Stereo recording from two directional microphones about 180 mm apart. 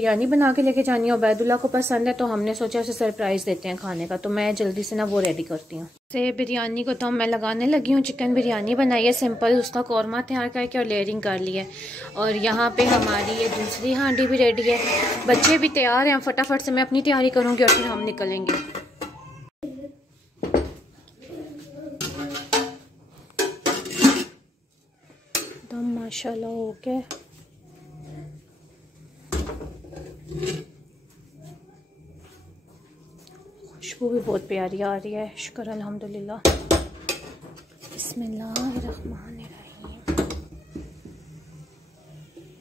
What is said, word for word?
बिरयानी बना के लेके जानी है, उबैदुल्ला को पसंद है तो हमने सोचा उसे सरप्राइज़ देते हैं खाने का। तो मैं जल्दी से ना वो रेडी करती हूँ। से बिरयानी को तो मैं लगाने लगी हूँ। चिकन बिरयानी बनाई है सिंपल, उसका कौरमा तैयार करके और लेयरिंग कर ली है। और यहाँ पे हमारी ये दूसरी हांडी भी रेडी है। बच्चे भी तैयार हैं, फटाफट से मैं अपनी तैयारी करूँगी और फिर हम निकलेंगे। दम माशाल्लाह हो गया। खुशबू भी बहुत प्यारी आ रही है, शुक्र अल्हम्दुलिल्लाह। बिस्मिल्लाहिर्रहमानिर्रहीम।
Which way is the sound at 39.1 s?
15° right (ahead or behind).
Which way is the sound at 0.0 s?
5° right (ahead or behind).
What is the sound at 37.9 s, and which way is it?
Speech, 15° right (ahead or behind).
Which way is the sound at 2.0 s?
Centre (ahead or behind).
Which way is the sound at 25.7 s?
Centre (ahead or behind).